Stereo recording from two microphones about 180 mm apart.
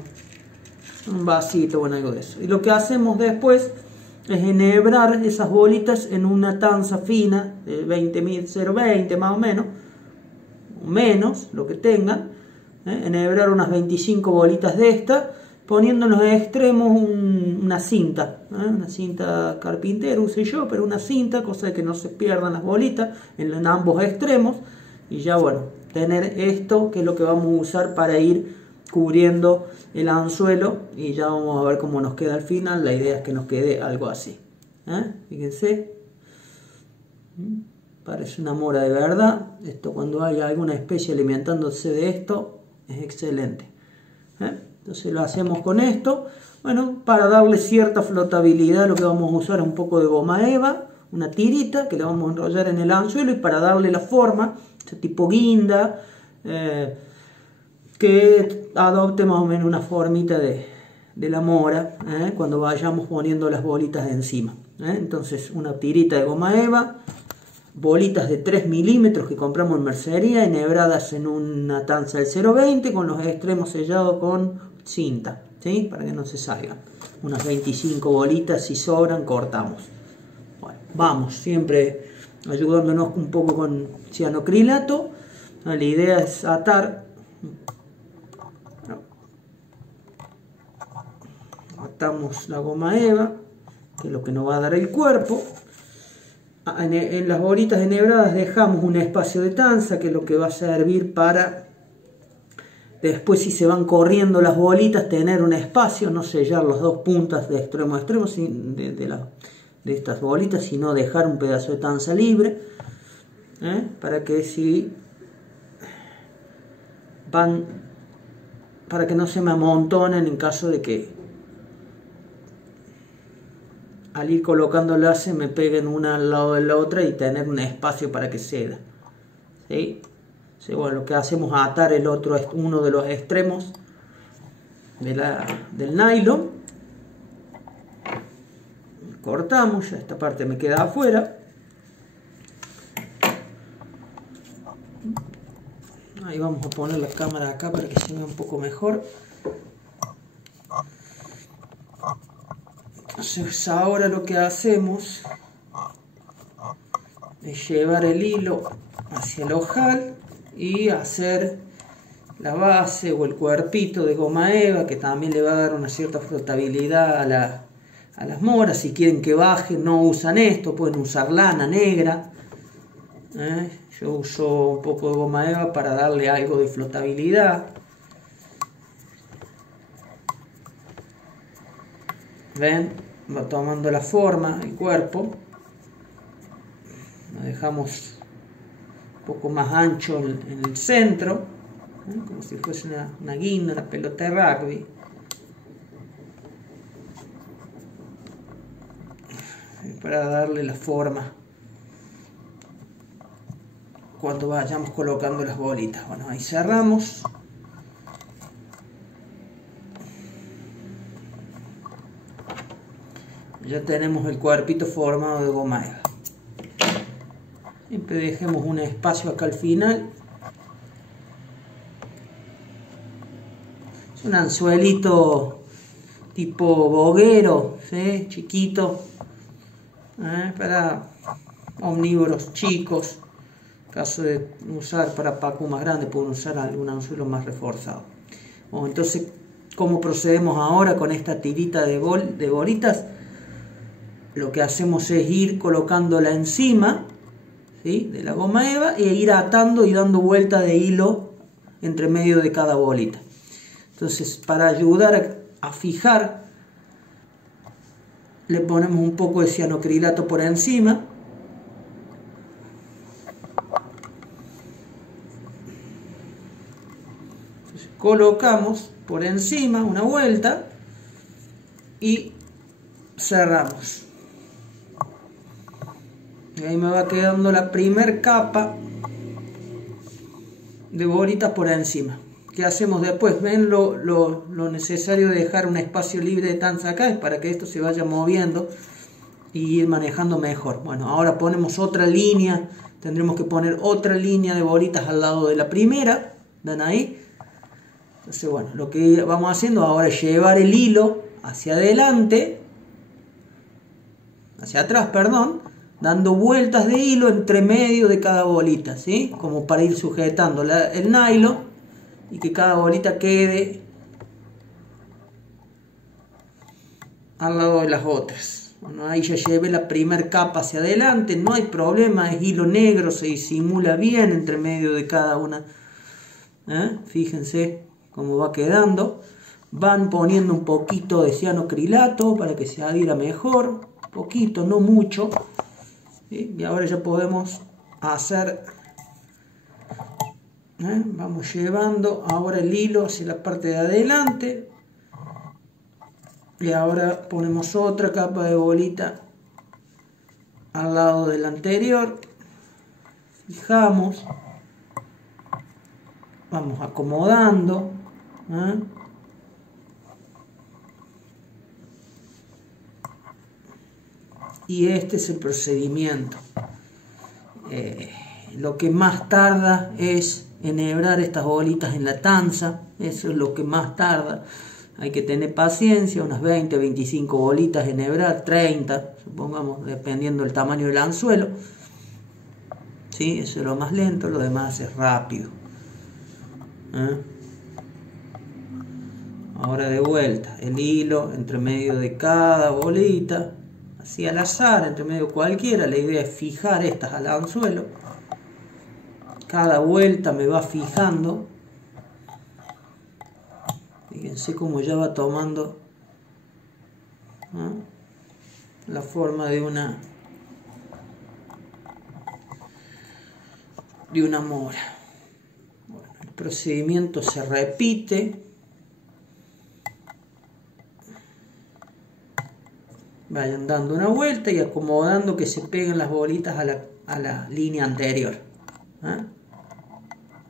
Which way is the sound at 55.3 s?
35° right (ahead or behind).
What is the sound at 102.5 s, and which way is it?
Speech, 35° right (ahead or behind).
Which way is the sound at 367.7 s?
30° right (ahead or behind).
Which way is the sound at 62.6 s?
35° right (ahead or behind).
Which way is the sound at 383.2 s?
30° right (ahead or behind).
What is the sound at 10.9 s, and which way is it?
A man's voice, 35° right (ahead or behind).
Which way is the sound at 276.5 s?
30° right (ahead or behind).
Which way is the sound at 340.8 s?
30° right (ahead or behind).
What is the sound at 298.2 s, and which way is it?
A man's voice, 30° right (ahead or behind).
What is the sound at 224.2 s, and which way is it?
Speech, 30° right (ahead or behind).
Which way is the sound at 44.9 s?
30° right (ahead or behind).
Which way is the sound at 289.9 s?
30° right (ahead or behind).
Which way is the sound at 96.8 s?
35° right (ahead or behind).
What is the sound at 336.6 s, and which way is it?
A man's voice, 25° right (ahead or behind).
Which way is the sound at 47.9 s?
35° right (ahead or behind).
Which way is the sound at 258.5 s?
30° right (ahead or behind).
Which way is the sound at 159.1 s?
30° right (ahead or behind).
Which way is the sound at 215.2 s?
30° right (ahead or behind).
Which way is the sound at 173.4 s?
30° right (ahead or behind).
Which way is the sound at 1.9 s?
35° right (ahead or behind).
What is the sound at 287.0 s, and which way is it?
A man's voice, 30° right (ahead or behind).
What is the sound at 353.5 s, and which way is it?
Speech, 35° right (ahead or behind).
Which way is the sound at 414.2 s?
30° right (ahead or behind).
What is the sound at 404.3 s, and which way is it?
A man's voice, 30° right (ahead or behind).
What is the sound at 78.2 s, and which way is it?
Speech, 35° right (ahead or behind).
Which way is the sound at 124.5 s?
40° right (ahead or behind).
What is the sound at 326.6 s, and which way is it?
A man's voice, 30° right (ahead or behind).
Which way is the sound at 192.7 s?
30° right (ahead or behind).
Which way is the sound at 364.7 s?
30° right (ahead or behind).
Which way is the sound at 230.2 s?
30° right (ahead or behind).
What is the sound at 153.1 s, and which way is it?
Speech, 30° right (ahead or behind).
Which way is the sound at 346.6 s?
30° right (ahead or behind).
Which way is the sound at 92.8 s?
35° right (ahead or behind).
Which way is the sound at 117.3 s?
35° right (ahead or behind).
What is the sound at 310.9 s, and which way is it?
A man's voice, 30° right (ahead or behind).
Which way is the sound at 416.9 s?
30° right (ahead or behind).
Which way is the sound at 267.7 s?
30° right (ahead or behind).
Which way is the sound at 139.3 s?
35° right (ahead or behind).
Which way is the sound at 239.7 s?
30° right (ahead or behind).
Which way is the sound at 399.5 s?
30° right (ahead or behind).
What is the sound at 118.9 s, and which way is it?
Speech, 35° right (ahead or behind).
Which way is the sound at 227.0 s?
30° right (ahead or behind).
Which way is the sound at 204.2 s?
30° right (ahead or behind).